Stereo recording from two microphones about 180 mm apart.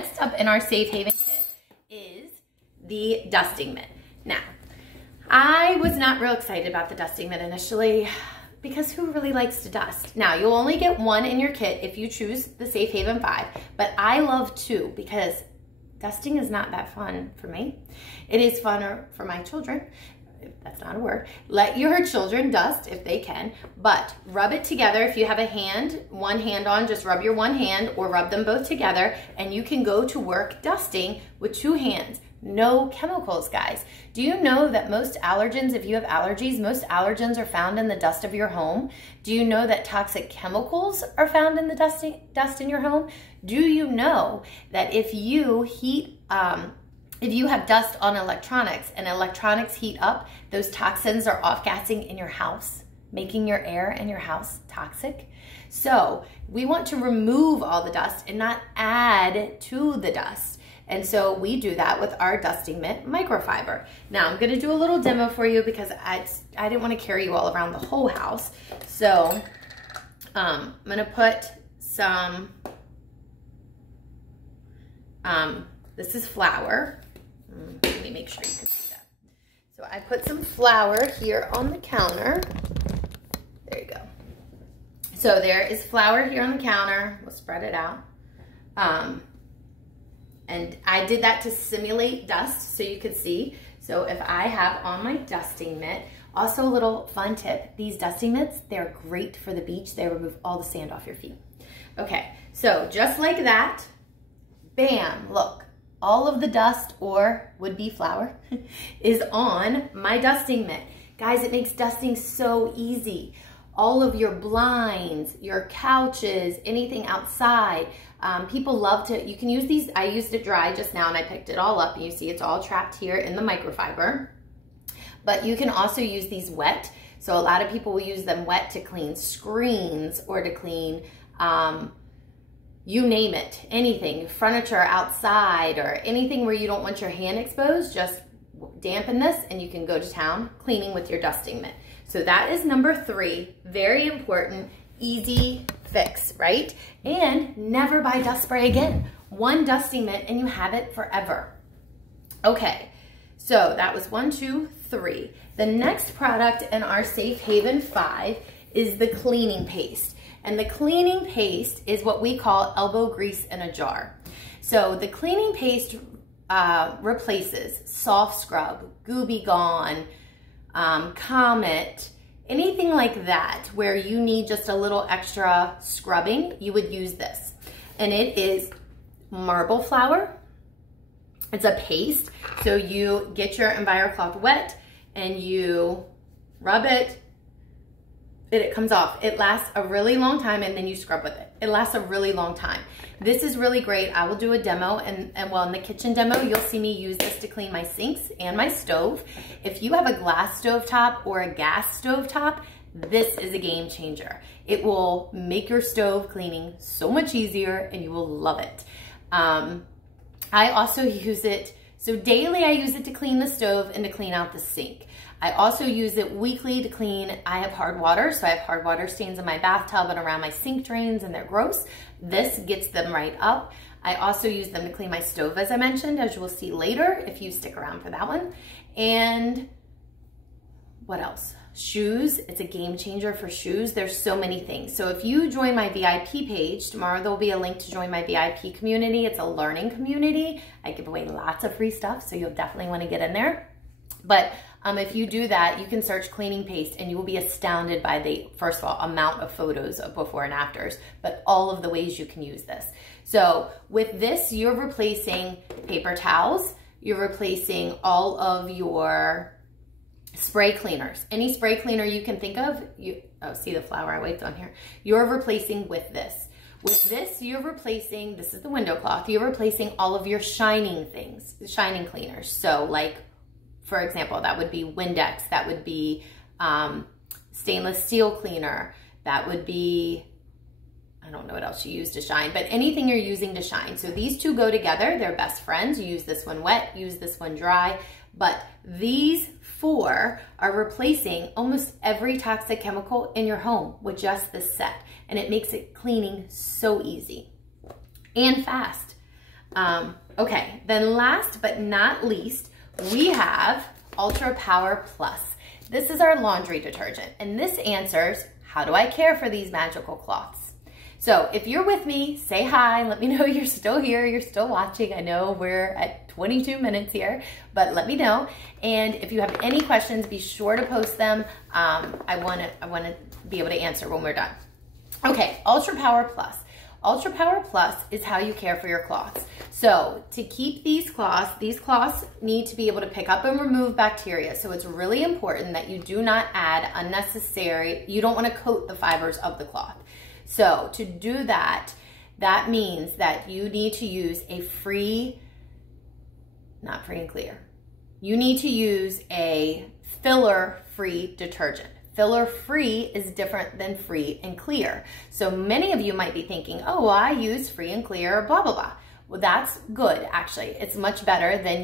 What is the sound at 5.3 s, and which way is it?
A woman's voice, centre (ahead or behind).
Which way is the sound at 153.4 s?
10° right (ahead or behind).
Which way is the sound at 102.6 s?
10° right (ahead or behind).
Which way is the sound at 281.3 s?
10° right (ahead or behind).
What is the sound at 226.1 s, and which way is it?
A woman's voice, 10° right (ahead or behind).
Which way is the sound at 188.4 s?
10° right (ahead or behind).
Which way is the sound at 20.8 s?
Centre (ahead or behind).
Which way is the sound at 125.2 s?
10° right (ahead or behind).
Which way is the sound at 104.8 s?
15° right (ahead or behind).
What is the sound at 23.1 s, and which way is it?
A woman's voice, centre (ahead or behind).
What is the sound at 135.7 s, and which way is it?
A woman's voice, 10° right (ahead or behind).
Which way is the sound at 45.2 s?
Centre (ahead or behind).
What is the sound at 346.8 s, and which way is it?
A woman's voice, 10° right (ahead or behind).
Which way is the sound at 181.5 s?
10° right (ahead or behind).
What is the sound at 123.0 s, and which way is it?
A woman's voice, 25° left (ahead or behind).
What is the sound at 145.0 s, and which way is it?
A woman's voice, 15° right (ahead or behind).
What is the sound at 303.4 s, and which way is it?
A woman's voice, 10° right (ahead or behind).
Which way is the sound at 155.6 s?
10° right (ahead or behind).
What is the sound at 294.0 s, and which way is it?
A woman's voice, 10° right (ahead or behind).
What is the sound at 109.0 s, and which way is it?
A woman's voice, 10° right (ahead or behind).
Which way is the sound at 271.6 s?
10° right (ahead or behind).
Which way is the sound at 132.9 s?
10° right (ahead or behind).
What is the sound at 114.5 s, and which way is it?
A woman's voice, 15° right (ahead or behind).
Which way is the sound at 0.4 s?
Centre (ahead or behind).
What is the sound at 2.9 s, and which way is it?
A woman's voice, centre (ahead or behind).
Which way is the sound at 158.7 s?
15° right (ahead or behind).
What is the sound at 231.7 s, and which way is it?
A woman's voice, 10° right (ahead or behind).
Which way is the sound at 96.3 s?
15° right (ahead or behind).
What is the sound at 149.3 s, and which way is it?
A woman's voice, 10° right (ahead or behind).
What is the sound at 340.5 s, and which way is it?
A woman's voice, 10° right (ahead or behind).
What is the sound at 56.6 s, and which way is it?
A woman's voice, centre (ahead or behind).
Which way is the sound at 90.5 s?
15° right (ahead or behind).